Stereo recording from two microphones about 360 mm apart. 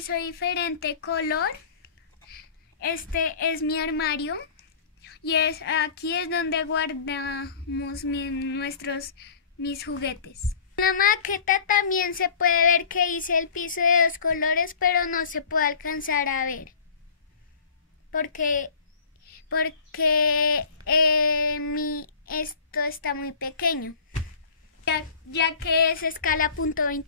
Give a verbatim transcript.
Soy diferente color. Este es mi armario y es aquí es donde guardamos mi, nuestros mis juguetes. En la maqueta también se puede ver que hice el piso de dos colores, pero no se puede alcanzar a ver porque porque eh, mi esto está muy pequeño, ya, ya que es escala punto veinte.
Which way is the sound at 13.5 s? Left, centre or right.
Left.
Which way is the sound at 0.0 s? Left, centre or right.
Left.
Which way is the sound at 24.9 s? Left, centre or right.
Left.